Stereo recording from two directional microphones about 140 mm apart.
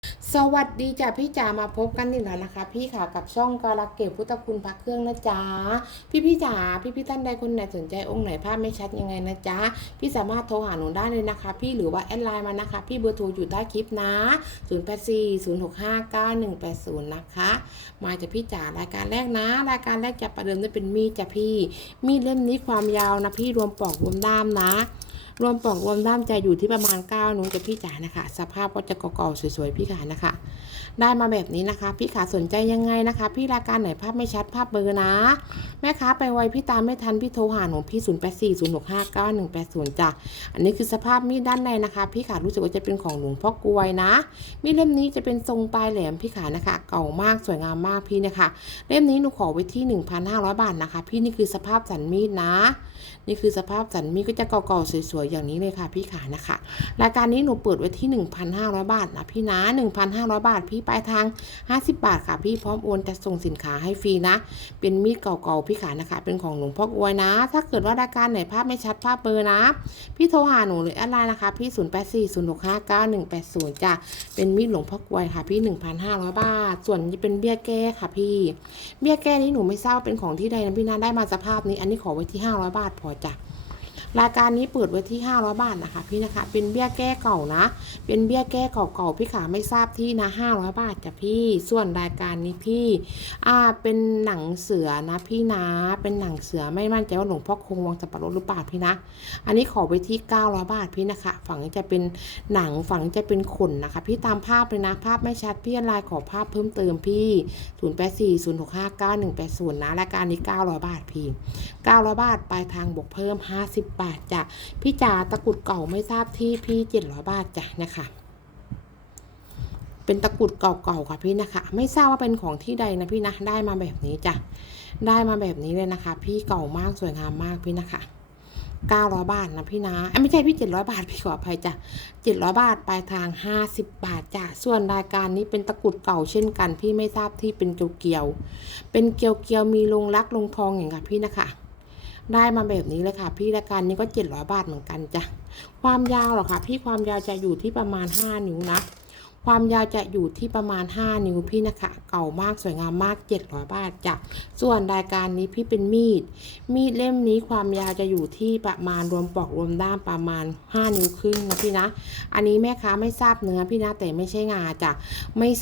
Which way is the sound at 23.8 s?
40° left (ahead or behind).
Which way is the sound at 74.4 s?
50° left (ahead or behind).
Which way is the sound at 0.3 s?
55° left (ahead or behind).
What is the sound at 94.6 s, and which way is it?
A woman's voice, 50° left (ahead or behind).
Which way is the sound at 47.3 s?
50° left (ahead or behind).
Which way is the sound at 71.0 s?
50° left (ahead or behind).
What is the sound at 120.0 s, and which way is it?
A woman's voice, 45° left (ahead or behind).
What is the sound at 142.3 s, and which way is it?
A woman's voice, 50° left (ahead or behind).